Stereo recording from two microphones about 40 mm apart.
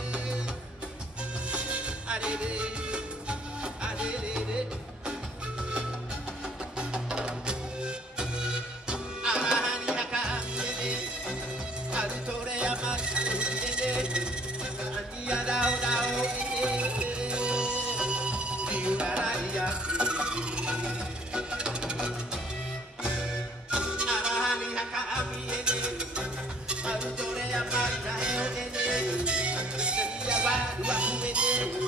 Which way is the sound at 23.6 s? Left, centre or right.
Right.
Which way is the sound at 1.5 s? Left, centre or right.
Right.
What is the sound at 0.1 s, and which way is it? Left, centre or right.
Music, right.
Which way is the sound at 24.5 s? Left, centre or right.
Centre.